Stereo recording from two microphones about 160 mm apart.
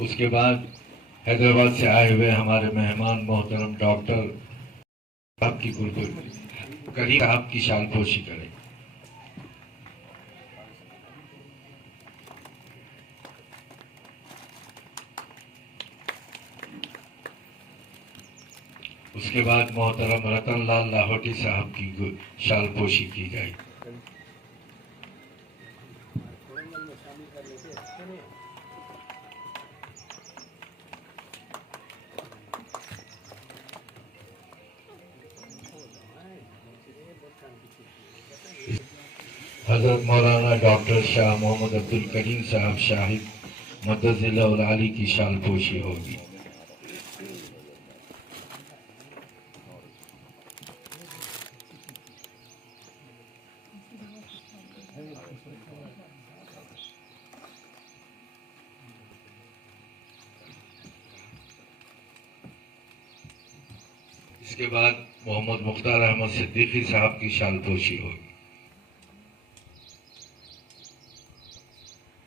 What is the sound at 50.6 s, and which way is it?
Music, 30° left (ahead or behind).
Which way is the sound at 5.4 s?
65° left (ahead or behind).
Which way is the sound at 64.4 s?
75° left (ahead or behind).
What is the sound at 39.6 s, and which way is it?
A man's voice, 60° left (ahead or behind).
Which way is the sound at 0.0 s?
65° left (ahead or behind).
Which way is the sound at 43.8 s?
65° left (ahead or behind).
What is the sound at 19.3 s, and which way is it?
Speech, 50° left (ahead or behind).